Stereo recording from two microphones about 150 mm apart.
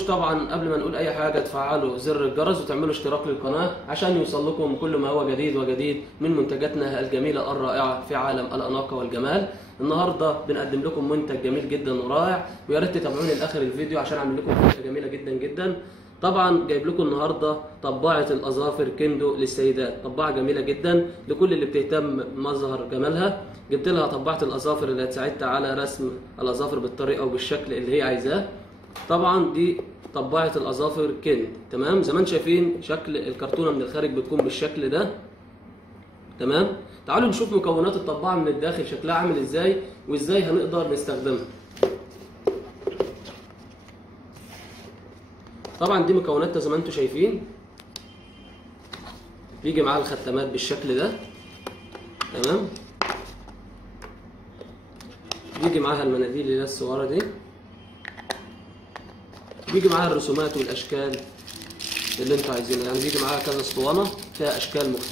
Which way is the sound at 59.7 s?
5° left (ahead or behind).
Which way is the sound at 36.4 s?
Centre (ahead or behind).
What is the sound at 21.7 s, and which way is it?
A man's voice, 5° left (ahead or behind).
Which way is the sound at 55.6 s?
10° left (ahead or behind).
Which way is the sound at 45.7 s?
Centre (ahead or behind).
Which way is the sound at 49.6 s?
5° left (ahead or behind).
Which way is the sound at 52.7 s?
20° left (ahead or behind).